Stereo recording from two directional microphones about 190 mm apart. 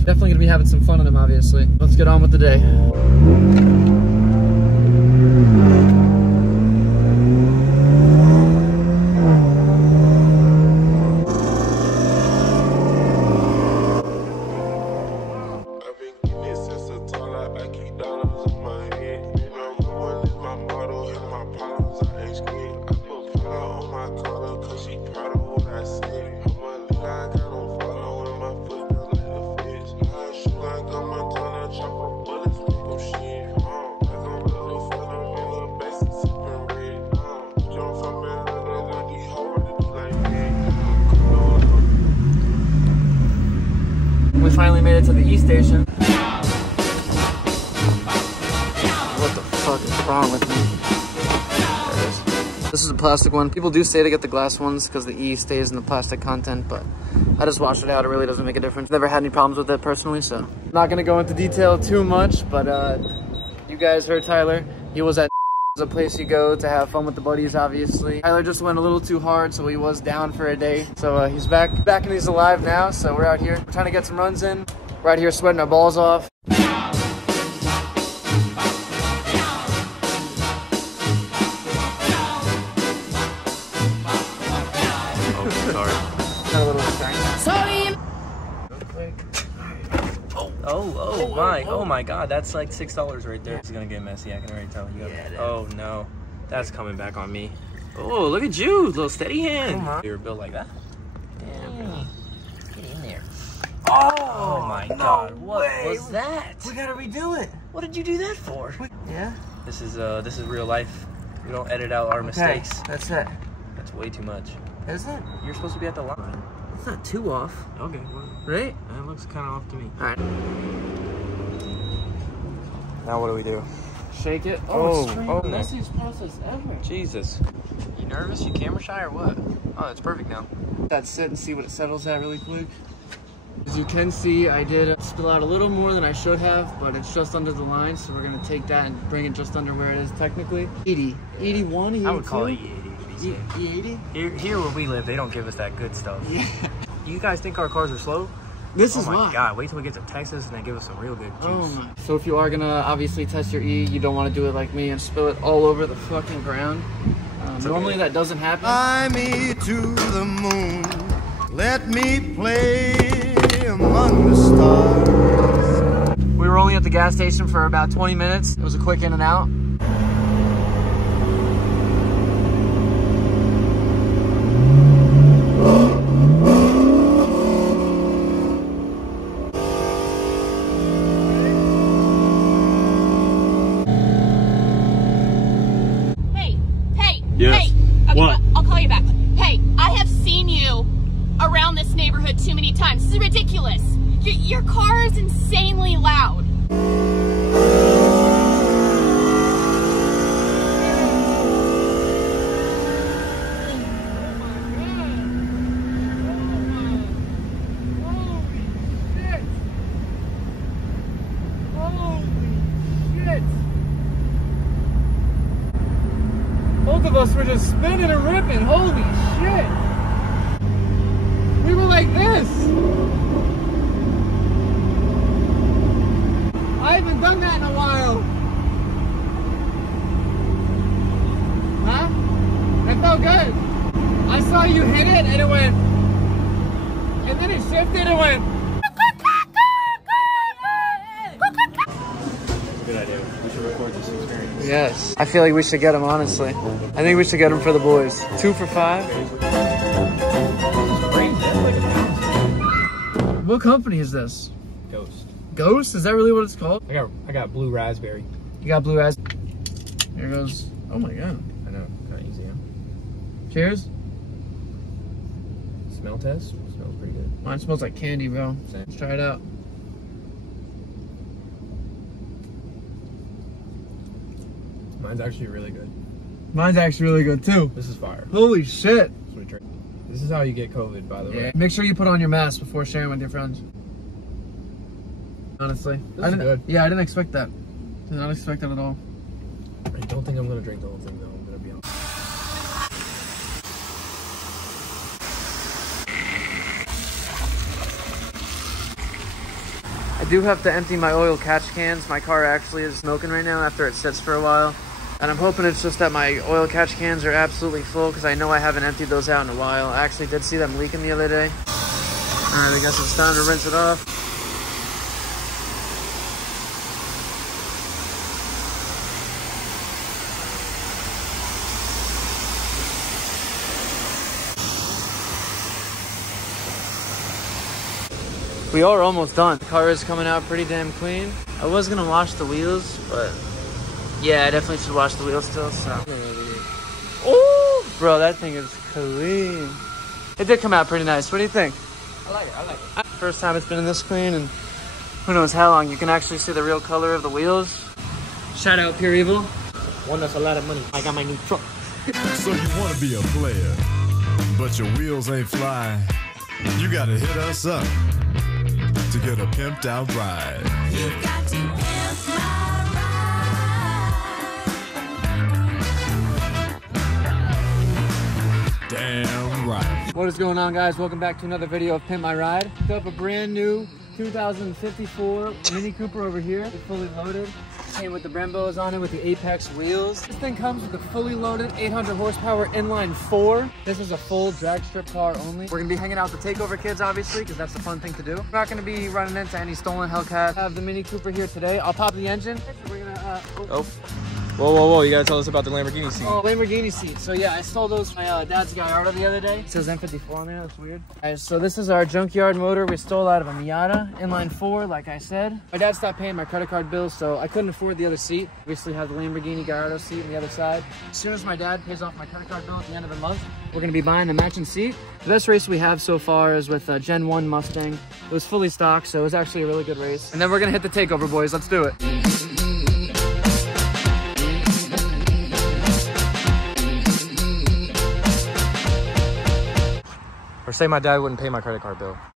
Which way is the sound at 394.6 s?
20° right (ahead or behind).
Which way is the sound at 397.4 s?
25° right (ahead or behind).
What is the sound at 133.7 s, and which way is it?
Speech, 30° left (ahead or behind).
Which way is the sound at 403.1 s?
10° right (ahead or behind).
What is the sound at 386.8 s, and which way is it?
Speech, centre (ahead or behind).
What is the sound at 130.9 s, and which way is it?
Speech, 60° right (ahead or behind).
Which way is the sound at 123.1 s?
15° right (ahead or behind).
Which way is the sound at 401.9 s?
15° left (ahead or behind).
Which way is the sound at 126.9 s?
10° right (ahead or behind).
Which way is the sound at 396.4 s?
50° right (ahead or behind).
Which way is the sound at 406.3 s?
30° right (ahead or behind).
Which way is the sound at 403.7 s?
5° left (ahead or behind).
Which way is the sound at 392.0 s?
40° left (ahead or behind).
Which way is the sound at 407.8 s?
40° left (ahead or behind).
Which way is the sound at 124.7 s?
10° right (ahead or behind).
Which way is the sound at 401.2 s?
30° left (ahead or behind).